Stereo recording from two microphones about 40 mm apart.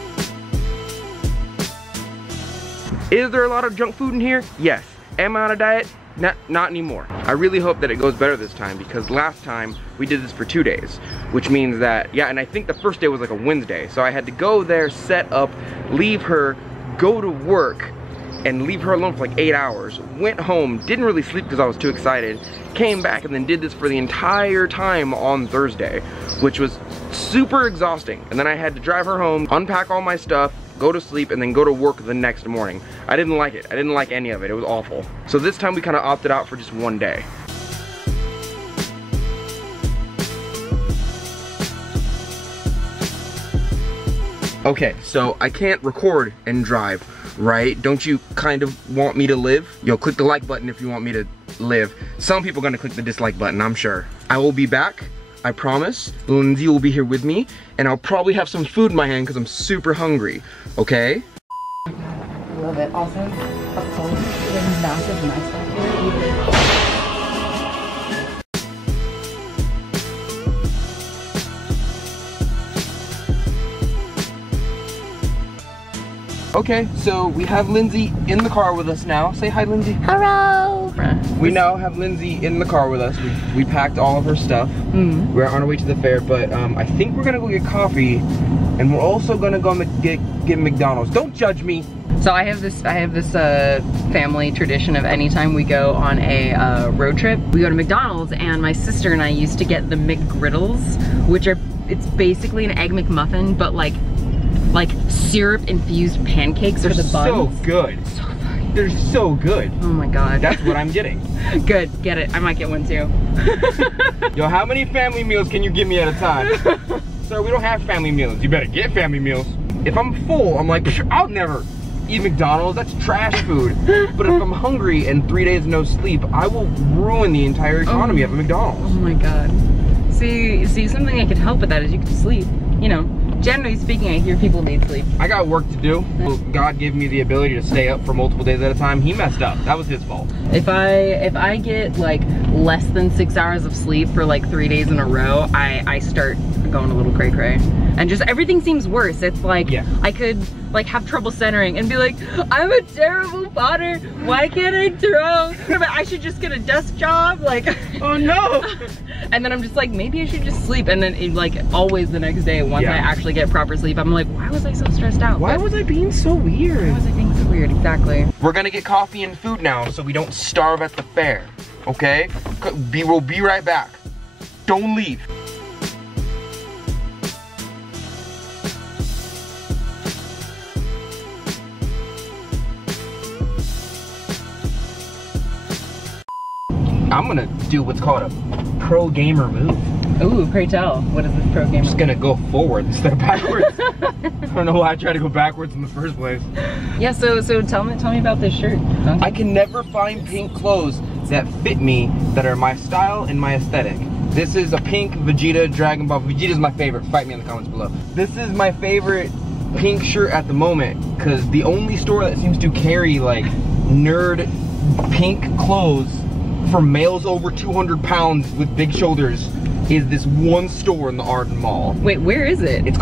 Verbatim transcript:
Is there a lot of junk food in here? Yes. Am I on a diet? Not, not anymore. I really hope that it goes better this time, because last time we did this for two days, which means that, yeah, and I think the first day was like a Wednesday, so I had to go there, set up, leave her, go to work, and leave her alone for like eight hours. Went home, didn't really sleep because I was too excited, came back and then did this for the entire time on Thursday, which was super exhausting. And then I had to drive her home, unpack all my stuff, go to sleep, and then go to work the next morning. I didn't like it. I didn't like any of it. It was awful. So this time we kind of opted out for just one day. Okay, so I can't record and drive, right? Don't you kind of want me to live? Yo, click the like button if you want me to live. Some people are gonna click the dislike button, I'm sure. I will be back. I promise. Lindsay will be here with me, and I'll probably have some food in my hand because I'm super hungry, okay? I love it. Also, up close, there's massive mice back there. Okay, so we have Lindsay in the car with us now. Say hi, Lindsay. Hello. We now have Lindsay in the car with us. We, we packed all of her stuff. Mm. We're on our way to the fair, but um, I think we're gonna go get coffee, and we're also gonna go get get McDonald's. Don't judge me. So I have this I have this uh, family tradition of anytime we go on a uh, road trip, we go to McDonald's, and my sister and I used to get the McGriddles, which are it's basically an Egg McMuffin, but like like syrup infused pancakes. They're for the buns. So good. So fucking. They're so good. Oh my god. That's what I'm getting. Good, get it. I might get one too. Yo, how many family meals can you give me at a time? Sir, we don't have family meals. You better get family meals. If I'm full, I'm like, I'll never eat McDonald's. That's trash food. But if I'm hungry and three days no sleep, I will ruin the entire economy oh, of a McDonald's. Oh my god. See, see, something that could help with that is you can sleep. You know. Generally speaking, I hear people need sleep. I got work to do. God gave me the ability to stay up for multiple days at a time. He messed up. That was his fault. If I if I get like less than six hours of sleep for like three days in a row, I, I start going a little cray cray. And just everything seems worse. It's like yeah. I could like have trouble centering and be like, I'm a terrible potter. Why can't I throw? I should just get a desk job. Like, oh no. And then I'm just like, maybe I should just sleep. And then it, like always the next day, once yeah. I actually get proper sleep, I'm like, why was I so stressed out? Why but, was I being so weird? Why was I being so weird? Exactly. We're gonna get coffee and food now so we don't starve at the fair. Okay? Be, we'll be right back. Don't leave. I'm gonna do what's called a pro gamer move. Ooh, pray tell. What is this pro gamer? I'm just gonna go forward instead of backwards. I don't know why I tried to go backwards in the first place. Yeah, so so tell me tell me about this shirt. I can never find pink clothes that fit me, that are my style and my aesthetic. This is a pink Vegeta Dragon Ball. Vegeta's my favorite. Fight me in the comments below. This is my favorite pink shirt at the moment, because the only store that seems to carry like nerd pink clothes for males over two hundred pounds with big shoulders is this one store in the Arden Mall. Wait, where is it? It's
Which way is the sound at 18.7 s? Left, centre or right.
Centre.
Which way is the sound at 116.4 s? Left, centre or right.
Centre.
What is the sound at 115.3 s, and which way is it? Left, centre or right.
Speech, right.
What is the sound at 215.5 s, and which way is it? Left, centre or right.
Speech, right.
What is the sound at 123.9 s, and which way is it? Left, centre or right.
Speech, centre.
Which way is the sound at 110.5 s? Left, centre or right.
Centre.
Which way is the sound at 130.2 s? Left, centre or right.
Centre.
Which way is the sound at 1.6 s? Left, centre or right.
Centre.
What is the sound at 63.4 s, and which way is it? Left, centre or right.
Music, centre.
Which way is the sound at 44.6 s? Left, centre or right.
Centre.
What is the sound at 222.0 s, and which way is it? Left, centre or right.
Speech, centre.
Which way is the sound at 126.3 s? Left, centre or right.
Centre.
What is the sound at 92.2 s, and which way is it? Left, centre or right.
Speech, centre.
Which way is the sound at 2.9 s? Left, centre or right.
Centre.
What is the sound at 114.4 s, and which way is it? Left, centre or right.
Speech, right.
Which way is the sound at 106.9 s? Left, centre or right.
Right.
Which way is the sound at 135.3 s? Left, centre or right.
Right.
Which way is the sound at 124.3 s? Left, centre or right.
Centre.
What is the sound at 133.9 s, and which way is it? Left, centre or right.
Speech, centre.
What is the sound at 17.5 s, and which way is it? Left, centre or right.
Speech, right.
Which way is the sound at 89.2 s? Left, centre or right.
Right.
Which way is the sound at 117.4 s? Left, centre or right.
Centre.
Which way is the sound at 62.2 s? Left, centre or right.
Centre.